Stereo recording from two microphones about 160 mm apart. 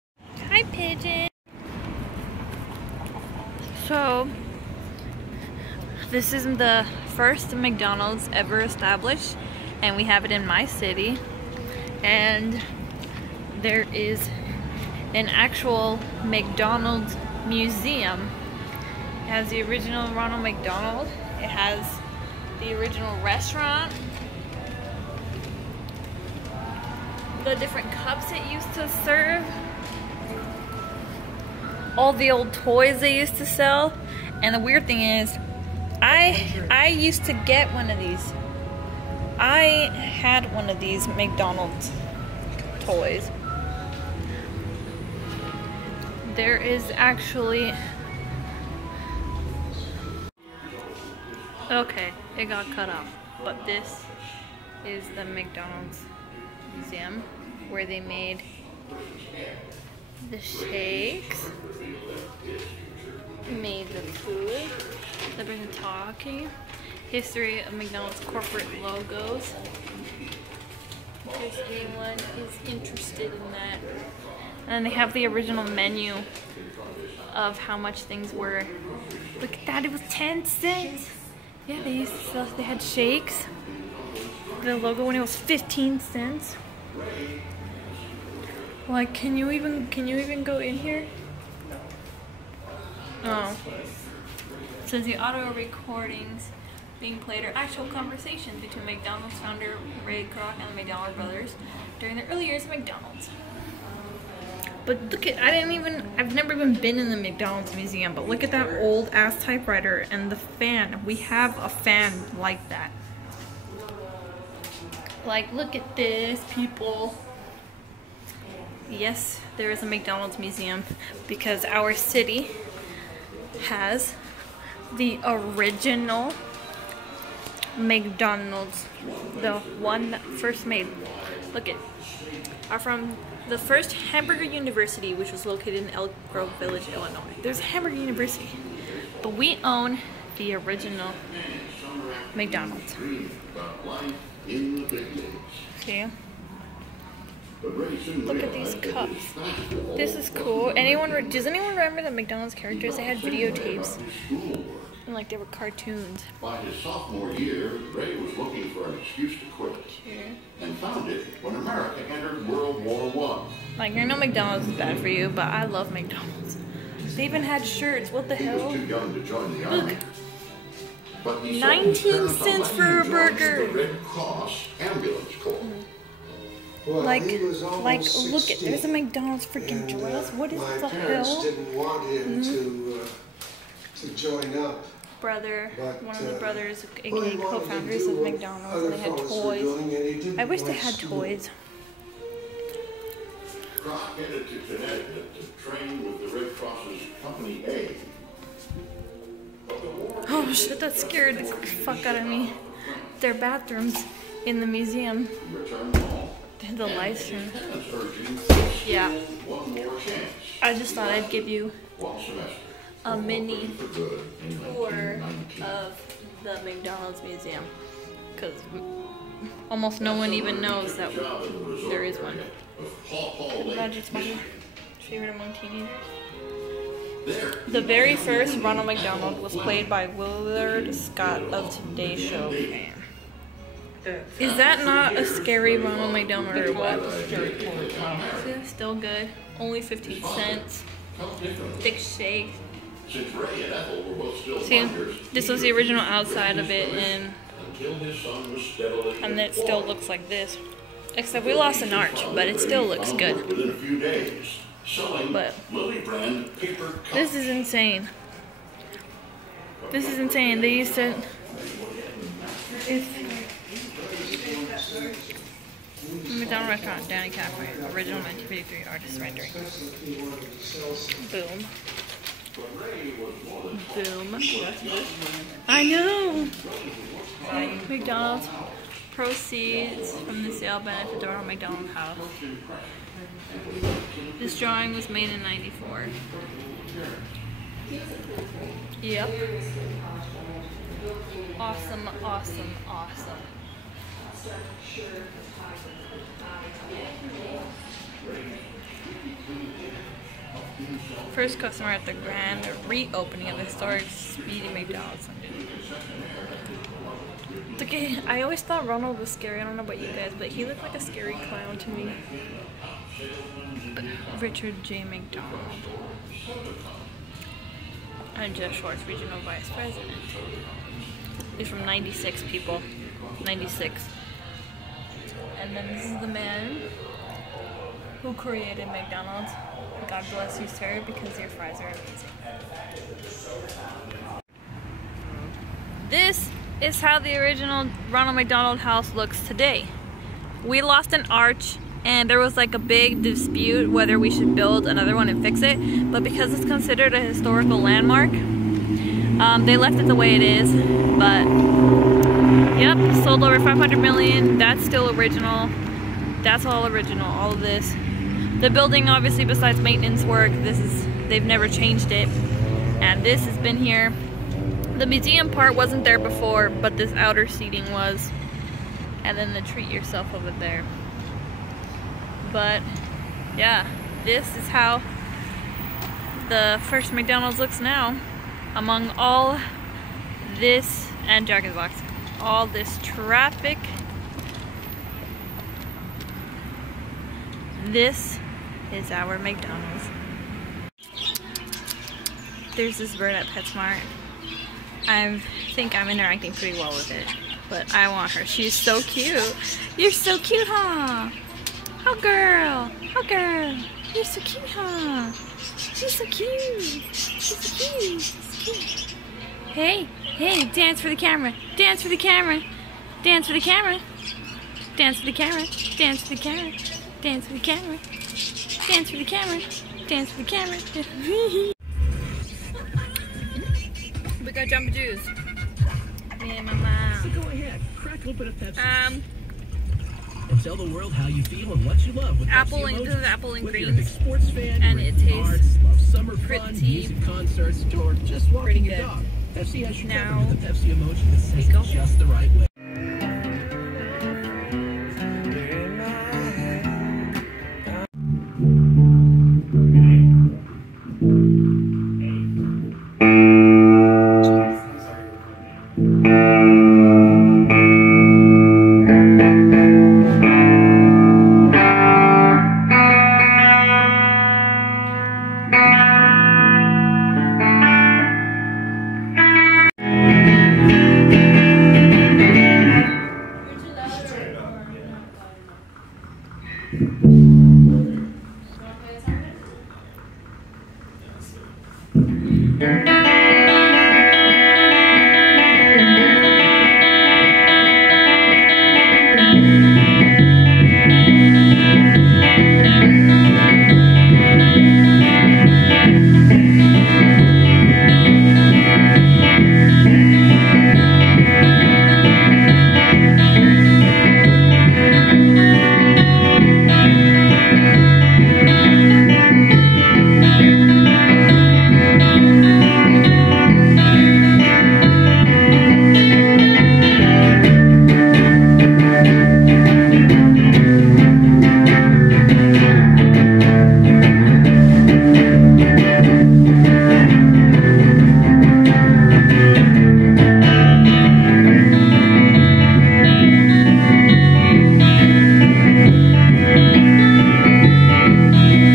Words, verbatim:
Hi, Pigeon. So, this is the first McDonald's ever established, and we have it in my city. And there is an actual McDonald's museum. It has the original Ronald McDonald. It has the original restaurant, the different cups it used to serve, all the old toys they used to sell. And the weird thing is, I I used to get one of these. I had one of these McDonald's toys. There is actually... Okay, it got cut off. But this is the McDonald's museum where they made the shakes, made the food, they've been talking, history of McDonald's corporate logos, in case anyone is interested in that. And they have the original menu of how much things were. Look at that, it was ten cents. Yeah, they used to sell, they had shakes. The logo when it was fifteen cents. Like, can you even can you even go in here? Oh. It says the audio recordings being played are actual conversations between McDonald's founder Ray Kroc and the McDonald brothers during the early years of McDonald's. But look at, I didn't even, I've never even been in the McDonald's museum, but look at that old ass typewriter and the fan. We have a fan like that. Like, look at this, people. Yes, there is a McDonald's museum because our city has the original McDonald's, the one that first made. Look at, are from the first Hamburger University, which was located in Elk Grove Village, Illinois. There's Hamburger University, but we own the original McDonald's. See? Look at these cups. This is cool. Anyone? Does anyone remember the McDonald's characters? They had videotapes, and like they were cartoons. By his sophomore year, Ray was looking for an excuse to quit, sure. and found it when America entered World War One. Like, I know McDonald's is bad for you, but I love McDonald's. They even had shirts. What the hell? He was too young to join the army. Look. But he nineteen cents for a burger. The Red Cross Ambulance Corps. Mm. Well, like, like, look at, there's a McDonald's freaking and, uh, dress. What is the hell? My parents didn't want him mm-hmm. to, uh, to join up. Brother, but, one of the brothers, uh, aka co-founders of McDonald's, and they had toys. I wish they had toys. Kroc headed to Connecticut to train with the Red Cross's Company A. Oh shit, that scared the fuck out of me. Their bathrooms in the museum. The live stream. Yeah. I just thought I'd give you a mini tour of the McDonald's museum. Because almost no one even knows that there is one. Magic's my favorite among teenagers. The very first Ronald McDonald was played by Willard Scott of Today Show fame. Is that not a scary Ronald McDonald or what? Still good. Only fifteen cents. Thick shake. See, this was the original outside of it, and and it still looks like this. Except we lost an arch, but it still looks good. But this is insane. This is insane. They used to. If McDonald's restaurant, Danny Caffrey, original nineteen fifty-three artist rendering. Boom. Boom. I know. McDonald's proceeds from the sale benefit to our McDonald's house. This drawing was made in ninety-four. Yep. Awesome, awesome, awesome. First customer at the grand reopening of the historic Speedy McDonald's. Okay, I always thought Ronald was scary. I don't know about you guys, but he looked like a scary clown to me. But Richard J. McDonald. I'm Jeff Schwartz, Regional Vice President. He's from ninety-six, people. ninety-six. And then this is the man who created McDonald's. God bless you, sir, because your fries are amazing. This is how the original Ronald McDonald House looks today. We lost an arch, and there was like a big dispute whether we should build another one and fix it, but because it's considered a historical landmark, um, they left it the way it is. But yep, sold over five hundred million. That's still original. That's all original, all of this. The building, obviously, besides maintenance work, this is, they've never changed it, and this has been here. The museum part wasn't there before, but this outer seating was, and then the treat yourself over there. But yeah, this is how the first McDonald's looks now, among all this, and Jack in the Box, all this traffic. This is our McDonald's. There's this bird at PetSmart. I think I'm interacting pretty well with it, but I want her. She's so cute. You're so cute, huh? Oh girl, oh girl. You're so cute, huh? She's so cute. She's so cute. She's so cute. Hey, hey, dance for the camera. Dance for the camera. Dance for the camera. Dance for the camera. Dance for the camera. Dance for the camera. Dance for the camera. Dance for the camera. We got Jamba Juice. Me and my mom. So go ahead, crack open a Pepsi. Um. And tell the world how you feel and what you love with apple and this is apple and greens. Sports fan, and it tastes arts, love summer fun, music concerts, or just walking your dog. Pepsi has you covered with the Pepsi emoji that says it just the right way.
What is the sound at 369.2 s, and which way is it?
Speech, 20° right (ahead or behind).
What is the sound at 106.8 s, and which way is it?
A woman's voice, 5° right (ahead or behind).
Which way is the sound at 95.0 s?
20° right (ahead or behind).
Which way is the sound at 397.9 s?
25° right (ahead or behind).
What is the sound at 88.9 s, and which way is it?
Speech, centre (ahead or behind).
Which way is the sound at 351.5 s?
40° left (ahead or behind).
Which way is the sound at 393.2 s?
25° right (ahead or behind).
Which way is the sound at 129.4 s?
20° left (ahead or behind).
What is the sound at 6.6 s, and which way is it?
Speech, 15° right (ahead or behind).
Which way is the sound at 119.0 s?
15° right (ahead or behind).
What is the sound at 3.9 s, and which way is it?
Speech, 10° right (ahead or behind).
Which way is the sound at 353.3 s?
10° right (ahead or behind).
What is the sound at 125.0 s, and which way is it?
A woman's voice, centre (ahead or behind).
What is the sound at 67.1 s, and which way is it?
A woman's voice, 5° right (ahead or behind).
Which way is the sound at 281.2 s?
15° right (ahead or behind).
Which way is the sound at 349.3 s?
10° right (ahead or behind).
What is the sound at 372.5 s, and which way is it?
Speech, 15° right (ahead or behind).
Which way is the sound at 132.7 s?
15° right (ahead or behind).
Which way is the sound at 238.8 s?
10° right (ahead or behind).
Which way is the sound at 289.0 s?
10° right (ahead or behind).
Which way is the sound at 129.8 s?
5° left (ahead or behind).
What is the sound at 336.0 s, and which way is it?
Speech, 20° right (ahead or behind).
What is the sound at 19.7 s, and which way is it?
Speech, 5° left (ahead or behind).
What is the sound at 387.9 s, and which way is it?
Speech, 15° right (ahead or behind).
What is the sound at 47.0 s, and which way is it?
Speech, 15° right (ahead or behind).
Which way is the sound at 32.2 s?
Centre (ahead or behind).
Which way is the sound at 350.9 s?
50° left (ahead or behind).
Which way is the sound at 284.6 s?
15° right (ahead or behind).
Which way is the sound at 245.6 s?
10° right (ahead or behind).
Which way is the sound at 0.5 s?
15° right (ahead or behind).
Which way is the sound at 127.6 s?
5° left (ahead or behind).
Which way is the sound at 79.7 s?
10° right (ahead or behind).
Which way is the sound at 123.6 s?
10° right (ahead or behind).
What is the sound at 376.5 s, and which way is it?
Speech, 5° right (ahead or behind).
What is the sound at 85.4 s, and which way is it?
A woman's voice, 10° left (ahead or behind).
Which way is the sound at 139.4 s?
10° right (ahead or behind).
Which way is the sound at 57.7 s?
10° right (ahead or behind).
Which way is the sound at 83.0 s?
25° right (ahead or behind).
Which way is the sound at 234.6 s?
20° right (ahead or behind).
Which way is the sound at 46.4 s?
15° right (ahead or behind).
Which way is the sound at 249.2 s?
15° right (ahead or behind).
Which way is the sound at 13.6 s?
10° right (ahead or behind).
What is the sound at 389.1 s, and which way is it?
Speech, 10° right (ahead or behind).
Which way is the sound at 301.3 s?
15° right (ahead or behind).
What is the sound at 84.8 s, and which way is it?
A woman's voice, 10° right (ahead or behind).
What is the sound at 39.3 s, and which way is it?
A woman's voice, 15° right (ahead or behind).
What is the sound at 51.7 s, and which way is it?
A woman's voice, 15° right (ahead or behind).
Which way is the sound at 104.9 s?
40° right (ahead or behind).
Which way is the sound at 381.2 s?
10° right (ahead or behind).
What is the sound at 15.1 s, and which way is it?
Speech, 10° right (ahead or behind).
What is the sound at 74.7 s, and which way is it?
A woman's voice, 10° right (ahead or behind).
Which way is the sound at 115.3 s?
5° right (ahead or behind).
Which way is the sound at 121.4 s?
Centre (ahead or behind).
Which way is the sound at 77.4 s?
15° right (ahead or behind).